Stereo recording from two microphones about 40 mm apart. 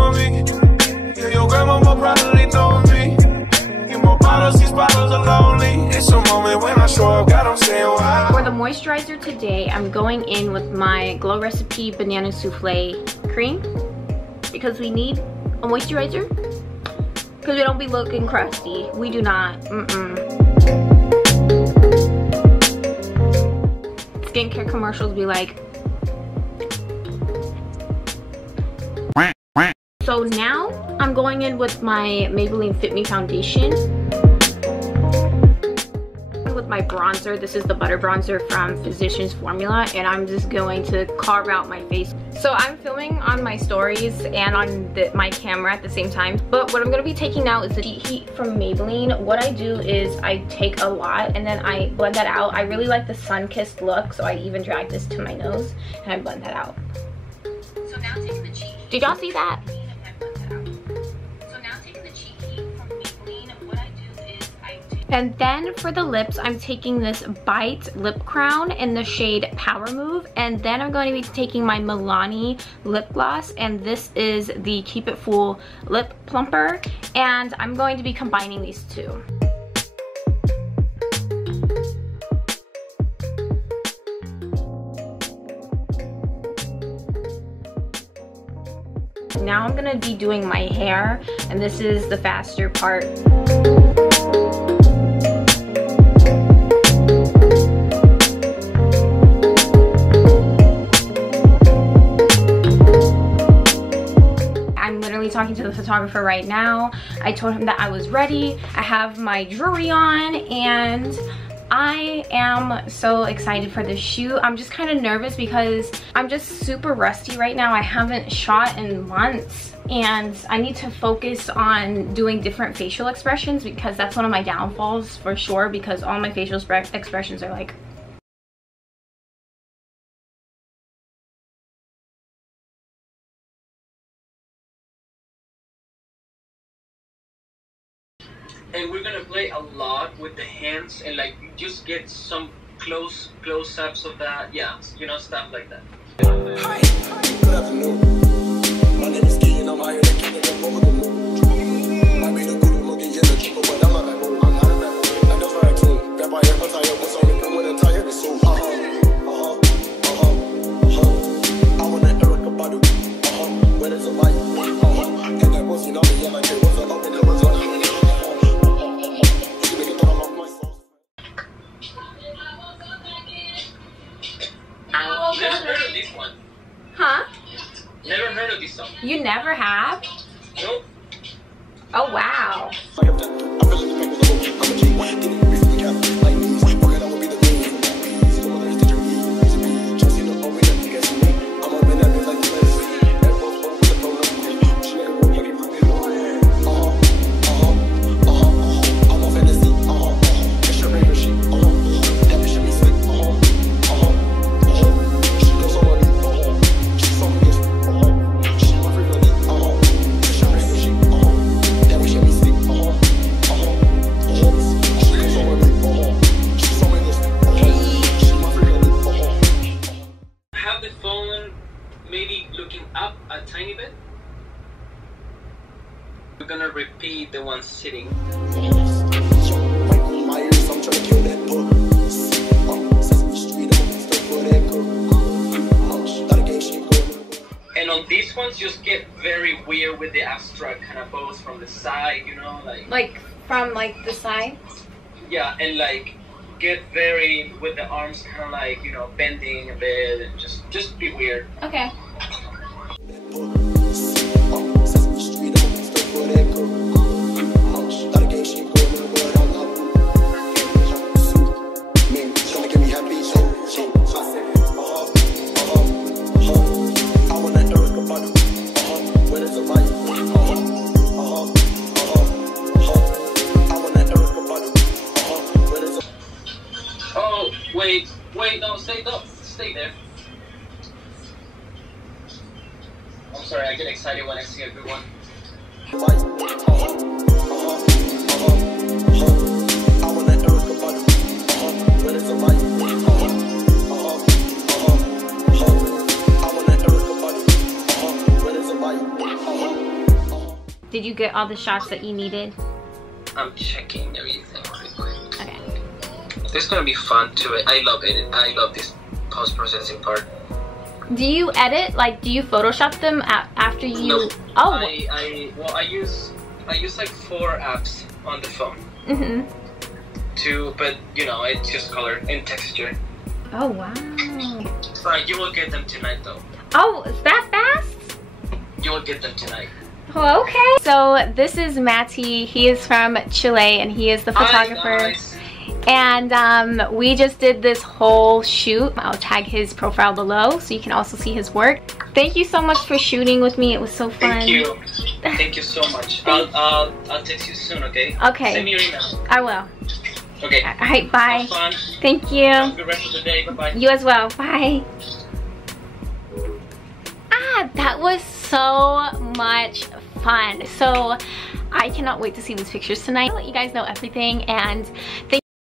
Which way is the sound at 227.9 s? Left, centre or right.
Centre.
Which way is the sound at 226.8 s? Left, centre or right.
Left.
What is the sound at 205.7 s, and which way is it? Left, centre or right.
Music, centre.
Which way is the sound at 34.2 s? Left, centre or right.
Centre.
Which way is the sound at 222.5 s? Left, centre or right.
Centre.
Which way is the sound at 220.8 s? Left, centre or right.
Centre.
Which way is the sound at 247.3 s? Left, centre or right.
Centre.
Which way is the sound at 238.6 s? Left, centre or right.
Centre.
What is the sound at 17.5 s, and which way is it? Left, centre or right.
Speech, centre.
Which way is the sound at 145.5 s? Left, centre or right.
Centre.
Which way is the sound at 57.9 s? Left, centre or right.
Left.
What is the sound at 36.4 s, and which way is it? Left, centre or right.
Speech, centre.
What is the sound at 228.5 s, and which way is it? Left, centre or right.
Music, centre.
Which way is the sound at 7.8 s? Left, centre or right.
Centre.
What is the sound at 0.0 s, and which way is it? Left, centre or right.
Music, centre.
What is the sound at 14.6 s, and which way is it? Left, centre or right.
Speech, centre.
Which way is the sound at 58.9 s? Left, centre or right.
Centre.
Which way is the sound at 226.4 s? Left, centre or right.
Centre.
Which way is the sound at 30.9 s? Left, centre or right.
Centre.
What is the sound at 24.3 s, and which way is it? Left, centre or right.
Speech, centre.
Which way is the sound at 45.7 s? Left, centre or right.
Centre.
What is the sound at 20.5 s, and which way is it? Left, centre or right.
Music, centre.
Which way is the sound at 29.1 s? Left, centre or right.
Centre.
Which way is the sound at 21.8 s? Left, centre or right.
Centre.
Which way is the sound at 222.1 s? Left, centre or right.
Centre.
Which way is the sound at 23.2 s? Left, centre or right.
Centre.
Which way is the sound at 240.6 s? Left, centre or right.
Centre.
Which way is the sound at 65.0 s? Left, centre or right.
Centre.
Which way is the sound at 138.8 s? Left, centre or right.
Centre.